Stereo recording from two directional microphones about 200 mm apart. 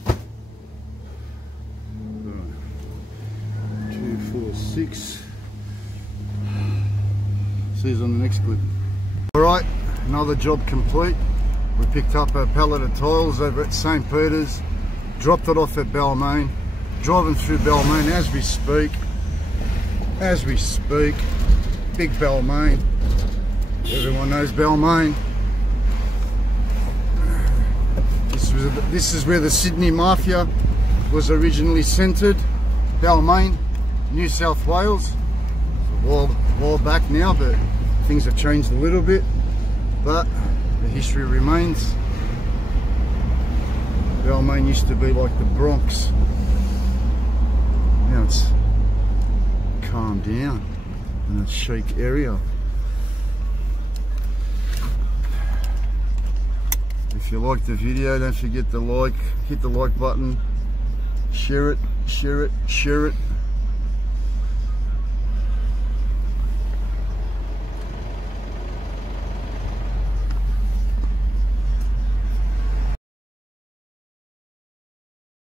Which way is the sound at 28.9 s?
Centre (ahead or behind).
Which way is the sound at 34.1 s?
5° left (ahead or behind).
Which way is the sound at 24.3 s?
5° right (ahead or behind).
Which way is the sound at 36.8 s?
10° left (ahead or behind).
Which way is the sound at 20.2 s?
Centre (ahead or behind).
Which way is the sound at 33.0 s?
20° left (ahead or behind).